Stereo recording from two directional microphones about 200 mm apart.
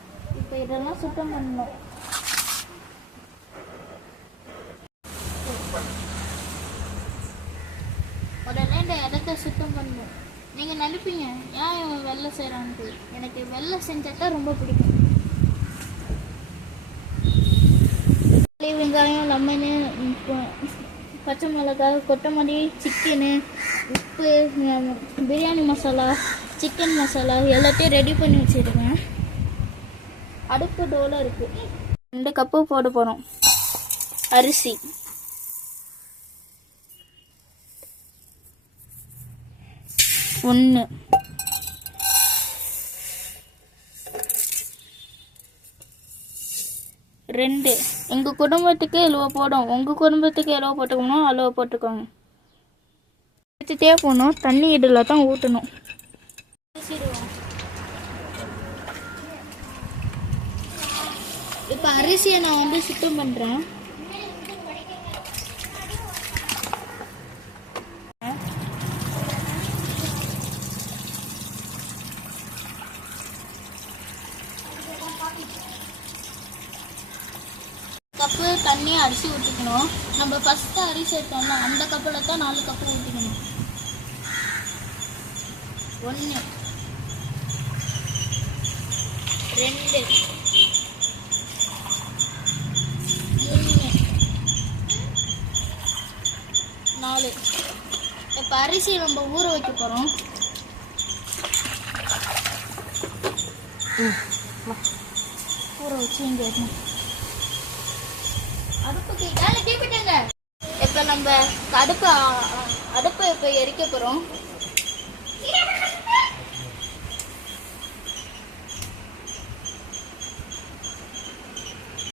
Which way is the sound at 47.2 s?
35° right (ahead or behind).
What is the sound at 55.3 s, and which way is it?
Speech, 20° right (ahead or behind).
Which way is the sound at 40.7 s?
20° right (ahead or behind).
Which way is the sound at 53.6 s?
25° right (ahead or behind).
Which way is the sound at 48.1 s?
20° right (ahead or behind).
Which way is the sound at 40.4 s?
20° right (ahead or behind).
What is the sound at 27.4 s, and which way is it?
A woman's voice, 50° left (ahead or behind).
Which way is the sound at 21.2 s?
35° left (ahead or behind).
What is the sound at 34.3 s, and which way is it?
Speech, 35° right (ahead or behind).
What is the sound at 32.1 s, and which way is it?
Speech, 20° right (ahead or behind).